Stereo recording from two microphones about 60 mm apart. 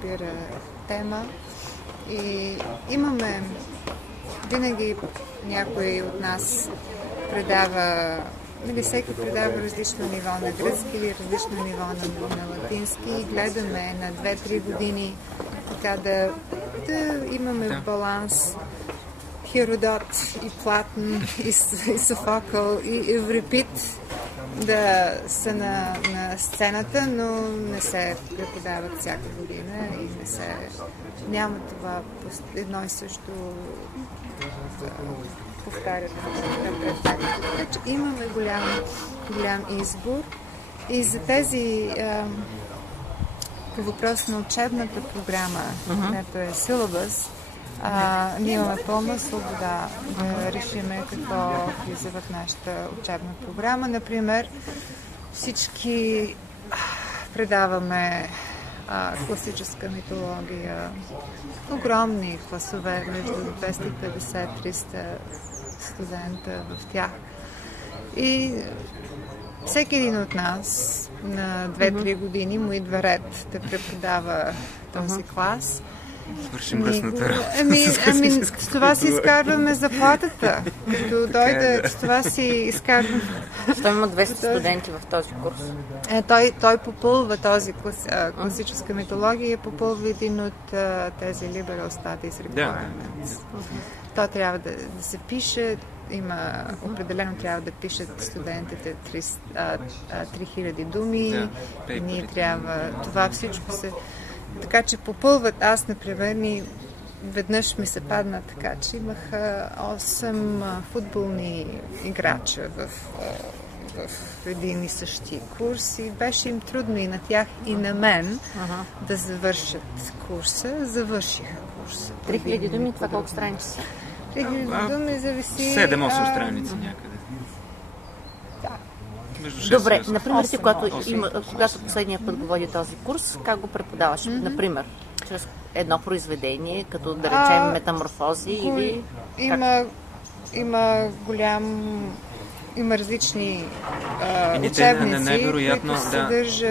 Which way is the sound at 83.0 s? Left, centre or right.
Left.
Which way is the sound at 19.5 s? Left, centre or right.
Left.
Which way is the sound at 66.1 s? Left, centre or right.
Left.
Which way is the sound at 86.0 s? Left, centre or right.
Left.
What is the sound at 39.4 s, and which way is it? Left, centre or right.
A woman's voice, left.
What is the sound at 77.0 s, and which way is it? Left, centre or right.
Speech, centre.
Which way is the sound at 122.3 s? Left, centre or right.
Right.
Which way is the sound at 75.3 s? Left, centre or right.
Left.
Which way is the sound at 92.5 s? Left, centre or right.
Centre.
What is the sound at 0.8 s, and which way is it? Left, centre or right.
Speech, left.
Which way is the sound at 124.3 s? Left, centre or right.
Left.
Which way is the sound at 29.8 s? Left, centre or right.
Left.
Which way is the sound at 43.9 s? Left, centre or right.
Left.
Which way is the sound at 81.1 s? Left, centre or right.
Left.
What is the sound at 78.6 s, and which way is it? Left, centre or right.
Speech, left.